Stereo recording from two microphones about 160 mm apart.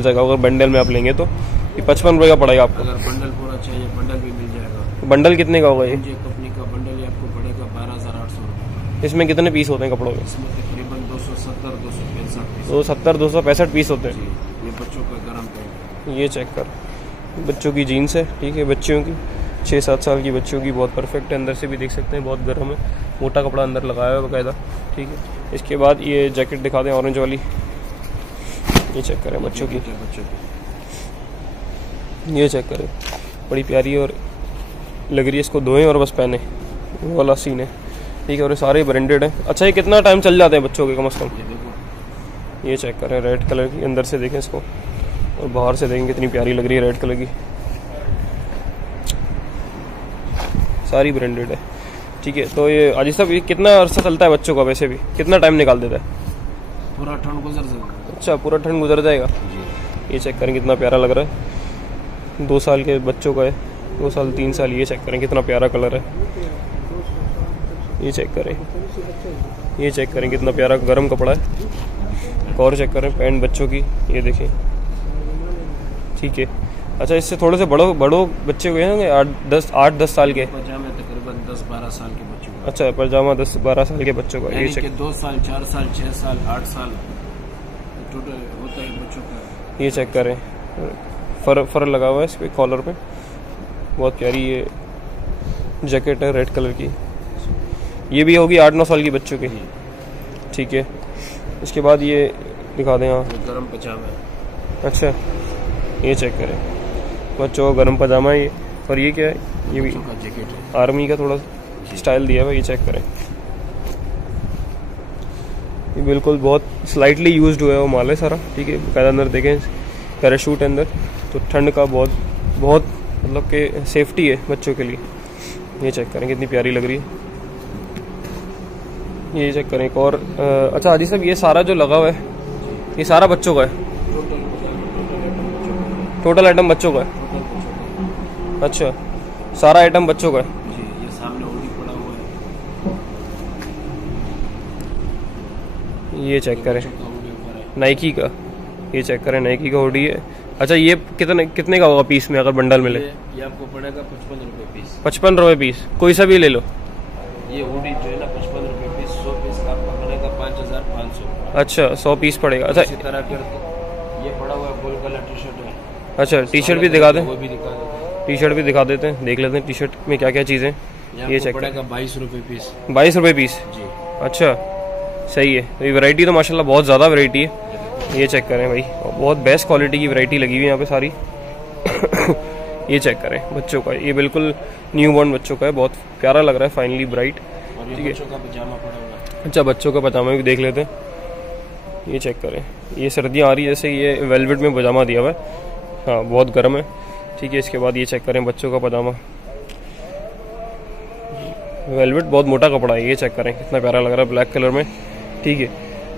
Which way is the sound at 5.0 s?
5° right (ahead or behind).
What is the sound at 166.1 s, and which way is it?
A man's voice, centre (ahead or behind).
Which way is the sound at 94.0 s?
Centre (ahead or behind).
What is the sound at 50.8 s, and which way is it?
Speech, centre (ahead or behind).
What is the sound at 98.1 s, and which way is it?
A man's voice, 5° right (ahead or behind).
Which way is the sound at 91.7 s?
5° left (ahead or behind).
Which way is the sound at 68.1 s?
5° right (ahead or behind).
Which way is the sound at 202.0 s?
5° right (ahead or behind).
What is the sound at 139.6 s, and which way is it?
Speech, centre (ahead or behind).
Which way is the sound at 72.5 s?
Centre (ahead or behind).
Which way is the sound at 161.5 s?
Centre (ahead or behind).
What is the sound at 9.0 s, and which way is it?
Speech, 5° right (ahead or behind).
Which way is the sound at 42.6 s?
Centre (ahead or behind).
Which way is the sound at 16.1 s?
Centre (ahead or behind).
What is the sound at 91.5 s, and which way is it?
A man's voice, centre (ahead or behind).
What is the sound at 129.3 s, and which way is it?
Speech, 5° right (ahead or behind).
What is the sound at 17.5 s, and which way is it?
Speech, 5° right (ahead or behind).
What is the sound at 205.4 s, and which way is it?
Speech, 15° right (ahead or behind).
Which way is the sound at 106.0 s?
5° right (ahead or behind).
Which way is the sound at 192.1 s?
Centre (ahead or behind).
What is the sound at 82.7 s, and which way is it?
Speech, 5° right (ahead or behind).